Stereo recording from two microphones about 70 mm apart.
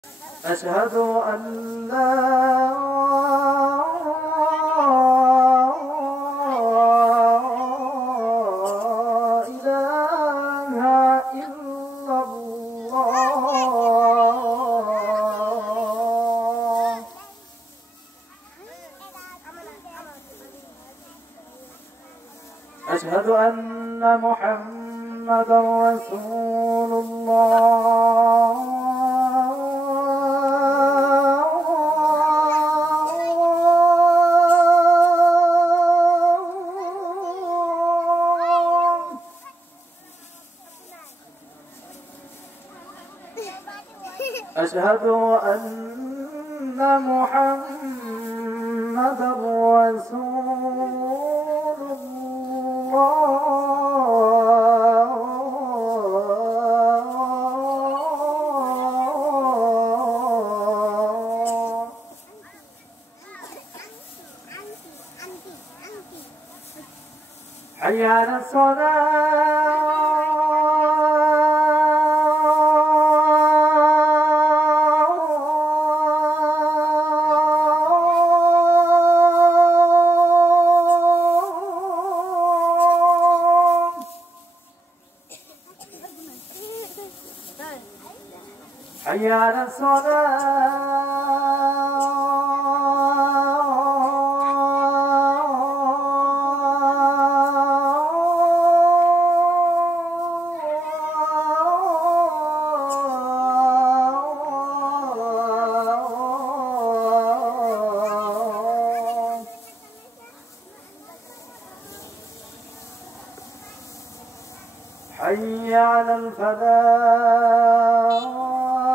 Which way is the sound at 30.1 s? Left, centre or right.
Right.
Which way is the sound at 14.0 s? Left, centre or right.
Left.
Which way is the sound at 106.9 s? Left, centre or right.
Right.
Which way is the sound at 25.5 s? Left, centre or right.
Right.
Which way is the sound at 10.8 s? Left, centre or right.
Right.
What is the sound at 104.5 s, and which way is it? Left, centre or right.
Music, right.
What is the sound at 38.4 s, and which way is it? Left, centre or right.
Cat, centre.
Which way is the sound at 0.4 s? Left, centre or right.
Right.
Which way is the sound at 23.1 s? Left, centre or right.
Right.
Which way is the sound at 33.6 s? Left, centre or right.
Right.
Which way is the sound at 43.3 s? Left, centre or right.
Left.